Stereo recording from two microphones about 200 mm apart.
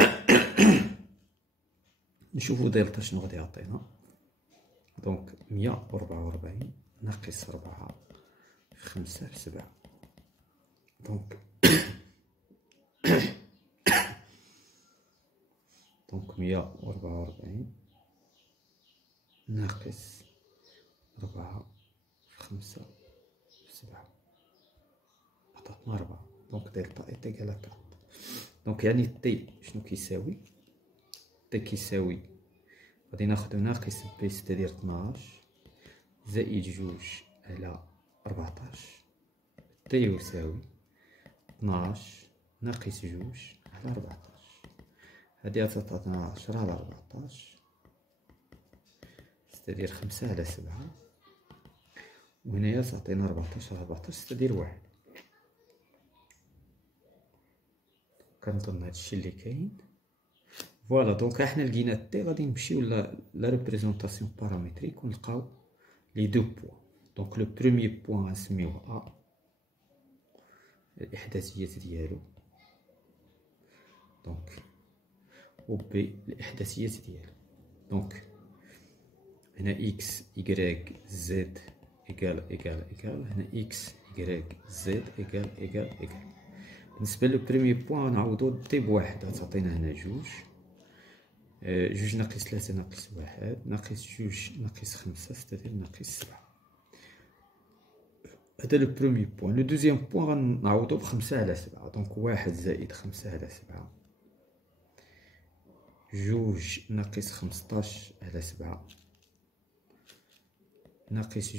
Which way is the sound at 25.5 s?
50° right (ahead or behind).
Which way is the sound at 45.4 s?
50° right (ahead or behind).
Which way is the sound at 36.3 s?
55° right (ahead or behind).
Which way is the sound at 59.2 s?
50° right (ahead or behind).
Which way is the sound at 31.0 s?
55° right (ahead or behind).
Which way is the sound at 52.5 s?
55° right (ahead or behind).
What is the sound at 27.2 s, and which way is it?
Speech, centre (ahead or behind).